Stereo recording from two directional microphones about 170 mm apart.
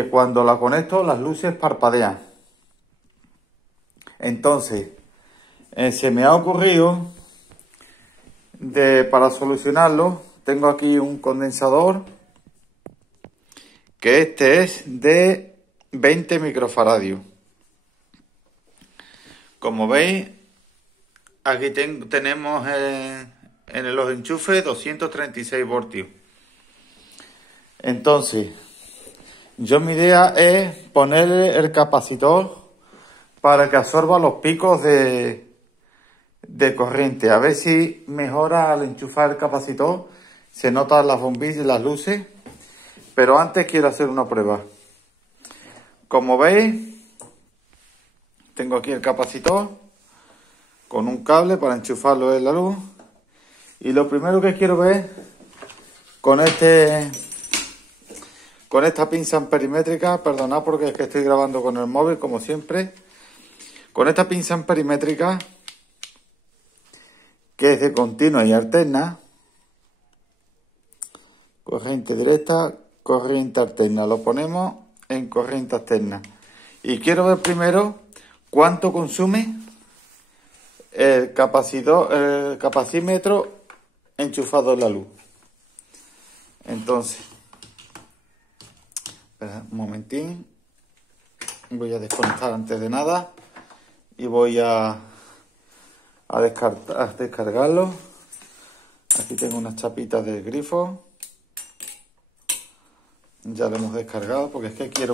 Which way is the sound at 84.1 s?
10° left (ahead or behind).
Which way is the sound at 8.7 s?
15° left (ahead or behind).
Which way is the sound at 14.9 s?
15° left (ahead or behind).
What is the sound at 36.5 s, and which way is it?
Speech, 15° left (ahead or behind).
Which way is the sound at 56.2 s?
20° left (ahead or behind).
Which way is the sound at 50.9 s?
5° left (ahead or behind).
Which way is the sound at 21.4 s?
5° right (ahead or behind).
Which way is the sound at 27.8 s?
25° left (ahead or behind).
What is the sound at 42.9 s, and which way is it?
Speech, 10° left (ahead or behind).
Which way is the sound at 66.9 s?
15° left (ahead or behind).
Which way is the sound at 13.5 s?
5° left (ahead or behind).